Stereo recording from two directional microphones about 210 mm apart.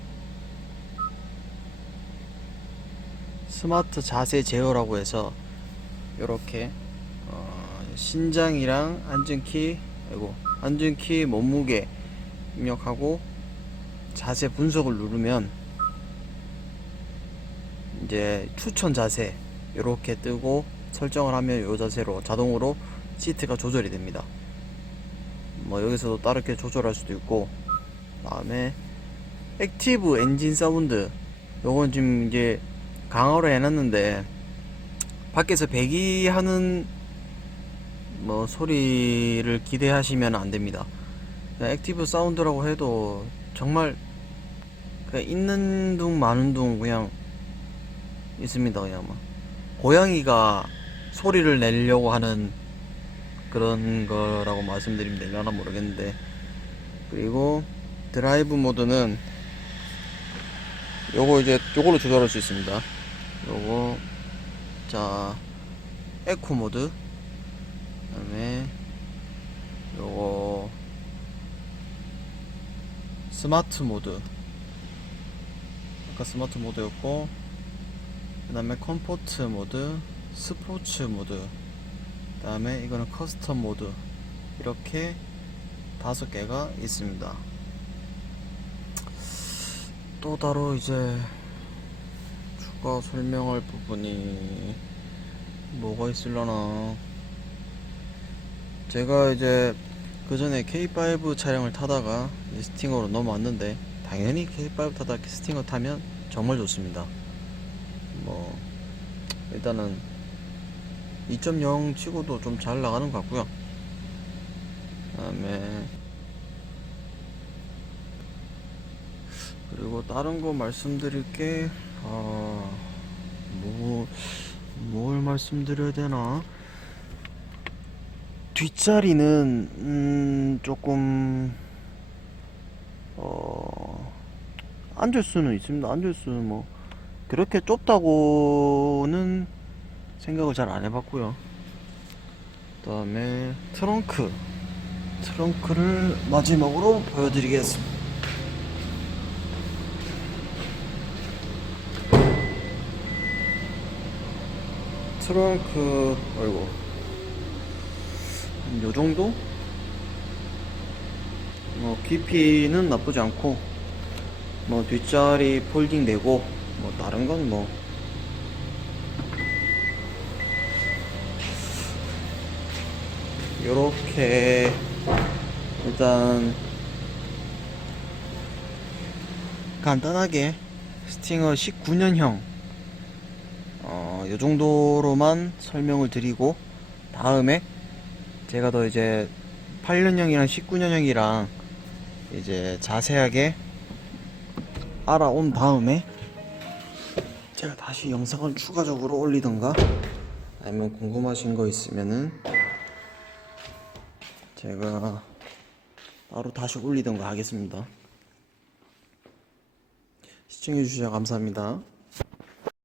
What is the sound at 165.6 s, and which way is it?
Speech, centre (ahead or behind).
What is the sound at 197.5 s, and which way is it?
A man's voice, 10° right (ahead or behind).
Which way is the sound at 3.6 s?
5° left (ahead or behind).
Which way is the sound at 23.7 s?
10° left (ahead or behind).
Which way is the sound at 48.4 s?
10° left (ahead or behind).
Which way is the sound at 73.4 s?
20° left (ahead or behind).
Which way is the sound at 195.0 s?
10° right (ahead or behind).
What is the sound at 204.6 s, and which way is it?
A man's voice, 10° right (ahead or behind).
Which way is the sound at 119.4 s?
5° left (ahead or behind).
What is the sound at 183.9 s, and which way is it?
Speech, 5° left (ahead or behind).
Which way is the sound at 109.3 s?
10° right (ahead or behind).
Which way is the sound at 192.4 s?
5° left (ahead or behind).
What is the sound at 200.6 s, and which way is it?
Speech, 25° right (ahead or behind).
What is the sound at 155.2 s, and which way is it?
Speech, 10° left (ahead or behind).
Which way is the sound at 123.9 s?
5° left (ahead or behind).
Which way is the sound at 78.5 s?
20° left (ahead or behind).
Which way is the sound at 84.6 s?
20° left (ahead or behind).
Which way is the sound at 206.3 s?
10° right (ahead or behind).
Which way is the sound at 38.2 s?
10° left (ahead or behind).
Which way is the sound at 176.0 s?
5° right (ahead or behind).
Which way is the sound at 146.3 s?
20° right (ahead or behind).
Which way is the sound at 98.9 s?
10° left (ahead or behind).